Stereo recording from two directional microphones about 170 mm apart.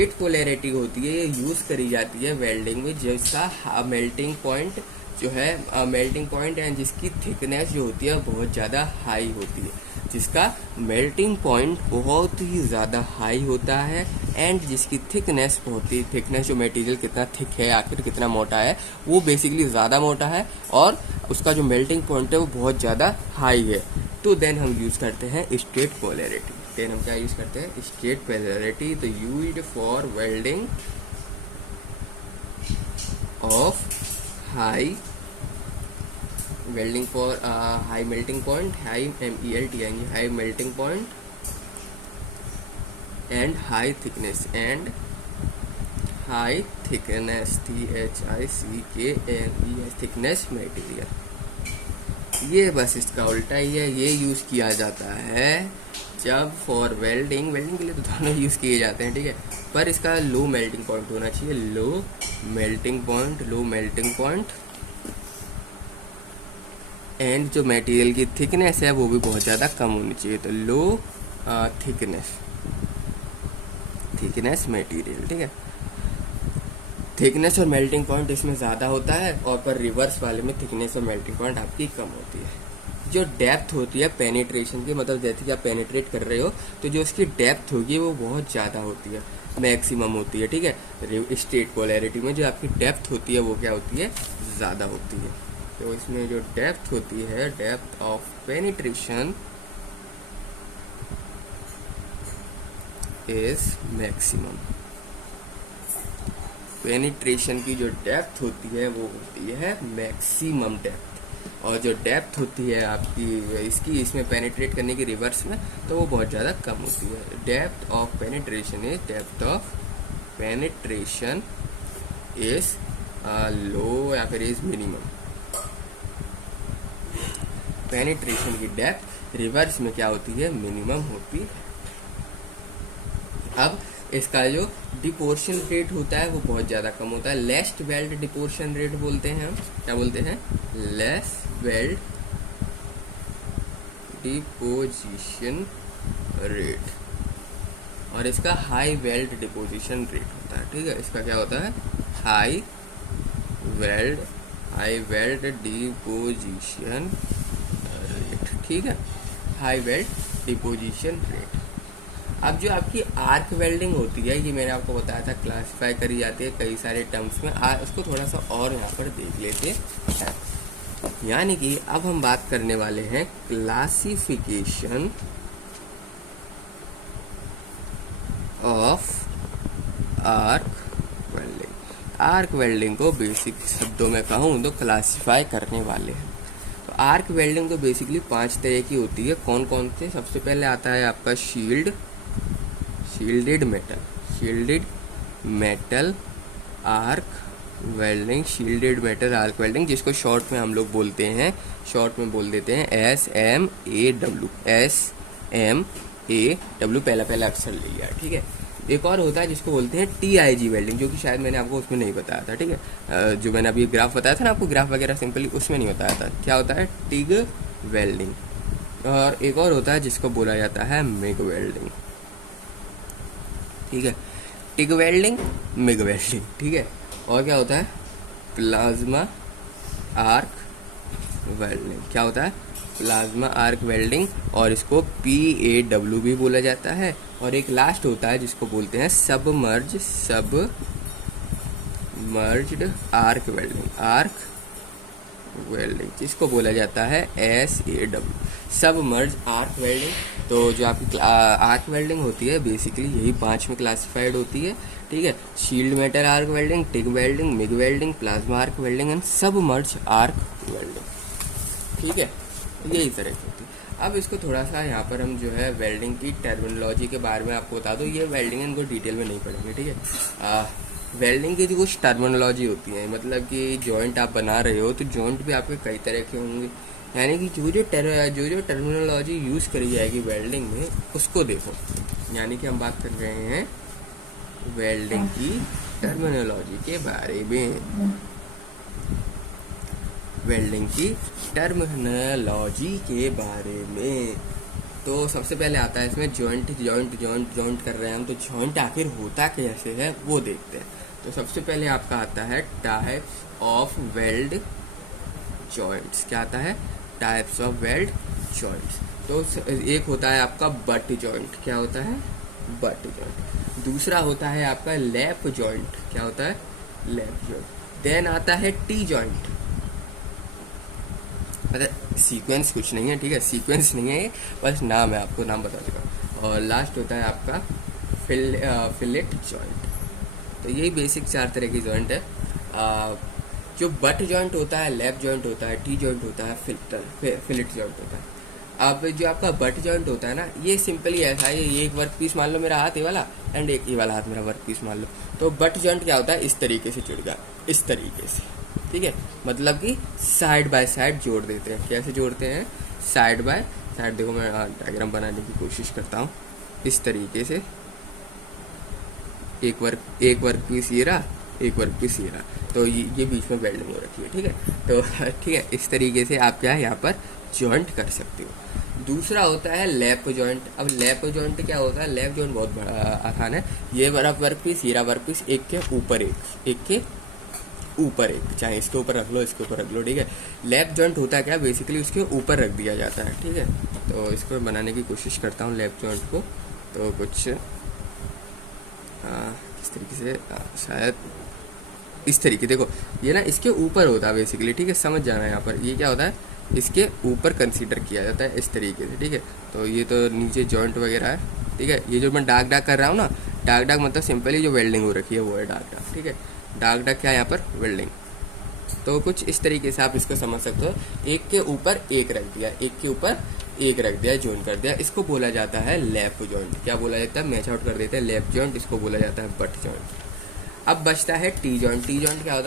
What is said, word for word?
Heat polarity होती है, ये यूज करी जाती है वेल्डिंग में, जिसका मेल्टिंग पॉइंट जो है मेल्टिंग पॉइंट एंड जिसकी थिकनेस जो होती है बहुत ज़्यादा हाई होती है, जिसका मेल्टिंग पॉइंट बहुत ही ज़्यादा हाई होता है एंड जिसकी थिकनेस बहुत ही थिकनेस जो मटेरियल कितना थिक है आखिर कितना मोटा है वो बेसिकली ज़्यादा मोटा है और उसका जो मेल्टिंग पॉइंट है वो बहुत ज़्यादा हाई है। तो देन हम यूज़ करते हैं स्ट्रेट पोलैरिटी। देन हम क्या यूज़ करते हैं स्ट्रेट पोलैरिटी, तो used for welding of high welding for uh, high melting point, high M E L T यानी high melting point and high thickness and high thickness T H I C K N E S thickness material। ये बस इसका उल्टा ही है, ये use किया जाता है जब फॉर वेल्डिंग वेल्डिंग के लिए तो दोनों यूज़ किए जाते हैं, ठीक है, पर इसका लो मेल्टिंग पॉइंट होना चाहिए, low melting point low melting point and जो मटेरियल की थिकनेस है वो भी बहुत ज़्यादा कम होनी चाहिए, तो लो थिकनेस थिकनेस मटेरियल, ठीक है। थिकनेस और मेल्टिंग पॉइंट इसमें ज़्यादा होता है और पर रिवर्स वाले में थिकनेस और मेल्टिंग पॉइंट आपकी कम होती है। जो डेप्थ होती है पेनिट्रेशन की, मतलब जैसे कि आप पेनिट्रेट कर रहे हो तो जो उसकी डेप्थ होगी वो बहुत ज़्यादा होती है, मैक्सिमम होती है, ठीक है। स्ट्रेट पोलैरिटी में जो आपकी डेप्थ होती है वो क्या होती है ज़्यादा होती है। तो इसमें जो डेप्थ होती है depth of penetration is maximum, penetration की जो डेप्थ होती है वो होती है मैक्सिमम डेप्थ, और जो डेप्थ होती है आपकी इसकी इसमें पेनिट्रेट करने की रिवर्स में तो वो बहुत ज़्यादा कम होती है। Depth of penetration is depth of penetration is low या फिर इज मिनिमम। पेनिट्रेशन की डेप्थ रिवर्स में क्या होती है मिनिमम होती है। अब इसका जो डिपोर्शन रेट होता है वो बहुत ज़्यादा कम होता है, लेस वेल्ड डिपोर्शन रेट बोलते हैं हम, क्या बोलते हैं लेस वेल्ड डिपोजिशन रेट, और इसका हाई वेल्ड डिपोजिशन रेट होता है, ठीक है। इसका क्या होता है high weld high weld deposition rate, ठीक है, हाई वेल्ड डिपोजिशन रेट। अब जो आपकी आर्क वेल्डिंग होती है ये मैंने आपको बताया था क्लासिफाई करी जाती है कई सारे टर्म्स में, आ, उसको थोड़ा सा और यहाँ पर देख लेते हैं। यानी कि अब हम बात करने वाले हैं classification of arc welding. Arc welding को बेसिक शब्दों में कहूँ तो क्लासिफाई करने वाले हैं। तो आर्क वेल्डिंग तो बेसिकली पांच तरह की होती है। कौन कौन से? सबसे पहले आता है आपका shield shielded metal shielded metal arc welding shielded metal arc welding, जिसको शॉर्ट में हम लोग बोलते हैं शॉर्ट में बोल देते हैं S M A W S M A W पहला पहला अक्षर ले लिया, ठीक है। एक और होता है जिसको बोलते हैं टी आई जी वेल्डिंग, जो कि शायद मैंने आपको उसमें नहीं बताया था, ठीक है। जो मैंने अभी ग्राफ बताया था ना आपको, ग्राफ वगैरह सिंपली उसमें नहीं बताया था। क्या होता है टिग वेल्डिंग। और एक और होता है जिसको बोला जाता है मिग वेल्डिंग। ठीक है, टिग वेल्डिंग, मिग वेल्डिंग, ठीक है। और क्या होता है, प्लाज्मा आर्क वेल्डिंग, क्या होता है, प्लाज्मा आर्क वेल्डिंग, और इसको पी ए डब्ल्यू भी बोला जाता है। और एक लास्ट होता है जिसको बोलते हैं submerge submerged arc welding, arc welding, जिसको बोला जाता है S A W, submerge arc welding. तो जो आपकी आर्क वेल्डिंग होती है बेसिकली यही पांच में क्लासिफाइड होती है, ठीक है। Shield metal arc welding, TIG welding, MiG welding, plasma arc welding and submerge arc welding, ठीक है, यही तरह की होती है। अब इसको थोड़ा सा यहाँ पर हम जो है वेल्डिंग की टर्मिनोलॉजी के बारे में आपको बता दो। ये वेल्डिंग इनको डिटेल में नहीं पढ़ेंगे, ठीक है। वेल्डिंग की कुछ टर्मिनोलॉजी होती है, मतलब कि जॉइंट आप बना रहे हो तो जॉइंट भी आपके कई तरह के होंगे, यानी कि जो जो टर, जो जो टर्मिनोलॉजी यूज़ करी जाएगी वेल्डिंग में उसको देखो। यानी कि हम बात कर रहे हैं वेल्डिंग की टर्मिनोलॉजी के बारे में, वेल्डिंग की टर्मिनोलॉजी के बारे में। तो सबसे पहले आता है इसमें जॉइंट, जॉइंट जॉइंट जॉइंट कर रहे हैं हम, तो जॉइंट आखिर होता कैसे है वो देखते हैं। तो सबसे पहले आपका आता है टाइप्स ऑफ वेल्ड जॉइंट्स, क्या आता है, टाइप्स ऑफ वेल्ड जॉइंट्स। तो एक होता है आपका बट जॉइंट, क्या होता है, बट जॉइंट। दूसरा होता है आपका लैप जॉइंट, क्या होता है, लैप जॉइंट। देन आता है टी जॉइंट, मतलब सीक्वेंस कुछ नहीं है, ठीक है, सीक्वेंस नहीं है, बस नाम है, आपको नाम बता देगा। और लास्ट होता है आपका फिल फिलेट जॉइंट। तो यही बेसिक चार तरह की जॉइंट है। आ, जो बट जॉइंट होता है, लैप जॉइंट होता है, टी जॉइंट होता है, फिल्टर फिलेट जॉइंट होता है। अब जो आपका बट जॉइंट होता है ना, ये सिंपली ऐसा है, ये एक वर्क पीस मान लो मेरा हाथ ये वाला एंड एक ये वाला हाथ मेरा वर्क पीस मान लो। तो बट जॉइंट क्या होता है, इस तरीके से जुड़ गया, इस तरीके से, ठीक है, मतलब कि साइड बाय साइड जोड़ देते हैं। कैसे जोड़ते हैं, साइड बाय साइड। देखो मैं डायग्राम बनाने की कोशिश करता हूँ, इस तरीके से एक वर्क एक वर्क पीस ये रहा, एक वर्क पीस ये रहा, तो ये, ये बीच में वेल्डिंग हो रखी है, ठीक है। तो ठीक है, इस तरीके से आप क्या है यहाँ पर जॉइंट कर सकते हो। दूसरा होता है लैप जॉइंट। अब लैप जॉइंट क्या होता है, लैप जॉइंट बहुत आसान है। ये वाला वर्क पीस, ये वर्क पीस, एक के ऊपर एक, एक के ऊपर एक, चाहे इसके ऊपर रख लो, इसके ऊपर रख लो, ठीक है। लैप जॉइंट होता है क्या, बेसिकली उसके ऊपर रख दिया जाता है, ठीक है। तो इसको बनाने की कोशिश करता हूँ लैप जॉइंट को। तो कुछ इस तरीके से, आ, शायद इस तरीके, देखो ये ना इसके ऊपर होता है बेसिकली, ठीक है, समझ जाना है यहाँ पर। ये क्या होता है, इसके ऊपर कंसीडर किया जाता है इस तरीके से, ठीक है। तो ये तो नीचे जॉइंट वगैरह है, ठीक है। ये जो मैं डार्क डार्क कर रहा हूँ ना, डार्क डार्क मतलब सिंपली जो वेल्डिंग हो रखी है वो है डार्क डार्क, ठीक है। डार्क डार्क क्या है यहाँ पर, वेल्डिंग। तो कुछ इस तरीके से आप इसको समझ सकते हो, एक के ऊपर एक रख दिया, एक के ऊपर एक रख दिया, जॉइन कर दिया, इसको बोला जाता है लैप जॉइंट। क्या बोला जाता है, मैच आउट कर देते हैं, लैप जॉइंट, इसको बोला जाता है बट जॉइंट। अब बचता है टी जॉइंट। टी जॉइंट क्या होता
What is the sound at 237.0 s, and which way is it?
Speech, 90° right.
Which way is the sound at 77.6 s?
40° right (ahead or behind).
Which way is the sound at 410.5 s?
35° right (ahead or behind).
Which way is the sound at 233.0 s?
90° right.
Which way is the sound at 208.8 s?
90° right.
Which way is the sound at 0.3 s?
70° right (ahead or behind).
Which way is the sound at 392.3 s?
80° right.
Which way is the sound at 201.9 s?
75° right (ahead or behind).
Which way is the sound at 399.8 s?
70° right (ahead or behind).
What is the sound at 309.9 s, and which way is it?
Speech, 70° right (ahead or behind).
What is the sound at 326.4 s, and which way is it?
Speech, 75° right (ahead or behind).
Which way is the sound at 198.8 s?
85° right.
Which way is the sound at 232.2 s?
65° right (ahead or behind).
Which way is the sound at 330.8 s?
65° right (ahead or behind).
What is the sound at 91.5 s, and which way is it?
Speech, 55° right (ahead or behind).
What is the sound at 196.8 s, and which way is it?
Speech, 90° right.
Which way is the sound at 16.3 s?
40° right (ahead or behind).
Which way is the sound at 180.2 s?
75° right (ahead or behind).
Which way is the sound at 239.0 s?
65° right (ahead or behind).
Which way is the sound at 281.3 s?
60° right (ahead or behind).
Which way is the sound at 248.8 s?
45° right (ahead or behind).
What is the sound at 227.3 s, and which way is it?
Speech, 90° right.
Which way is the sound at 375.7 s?
40° right (ahead or behind).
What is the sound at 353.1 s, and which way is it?
Speech, 90° right.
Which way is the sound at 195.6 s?
75° right (ahead or behind).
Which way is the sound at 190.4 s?
90° right.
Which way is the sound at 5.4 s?
55° right (ahead or behind).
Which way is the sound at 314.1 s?
85° right.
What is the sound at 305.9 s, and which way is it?
Speech, 85° right.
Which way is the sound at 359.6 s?
60° right (ahead or behind).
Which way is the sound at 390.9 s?
70° right (ahead or behind).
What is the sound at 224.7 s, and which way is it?
Speech, 60° right (ahead or behind).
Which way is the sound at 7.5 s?
50° right (ahead or behind).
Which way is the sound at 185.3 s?
40° right (ahead or behind).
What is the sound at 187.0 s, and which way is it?
Speech, 65° right (ahead or behind).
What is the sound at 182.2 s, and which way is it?
Speech, 70° right (ahead or behind).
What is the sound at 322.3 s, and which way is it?
Speech, 45° right (ahead or behind).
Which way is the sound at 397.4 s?
65° right (ahead or behind).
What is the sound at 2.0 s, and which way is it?
Speech, 50° right (ahead or behind).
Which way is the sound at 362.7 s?
60° right (ahead or behind).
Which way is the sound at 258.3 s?
45° right (ahead or behind).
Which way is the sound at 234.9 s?
55° right (ahead or behind).